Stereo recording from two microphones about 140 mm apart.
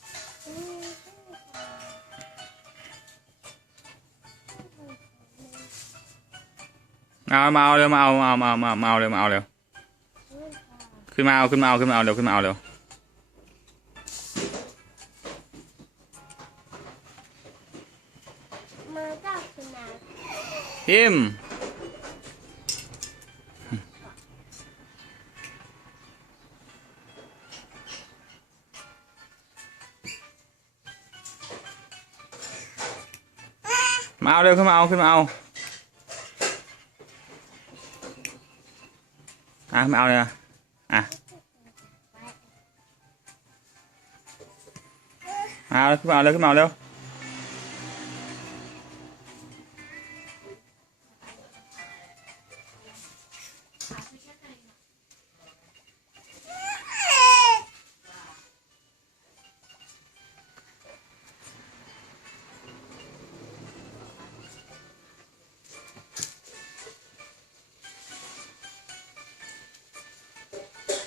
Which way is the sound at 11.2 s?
Centre (ahead or behind).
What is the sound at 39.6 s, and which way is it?
Speech, 20° right (ahead or behind).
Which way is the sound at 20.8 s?
45° right (ahead or behind).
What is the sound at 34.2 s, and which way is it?
Speech, 35° right (ahead or behind).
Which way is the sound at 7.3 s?
Centre (ahead or behind).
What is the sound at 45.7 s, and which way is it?
Speech, 20° right (ahead or behind).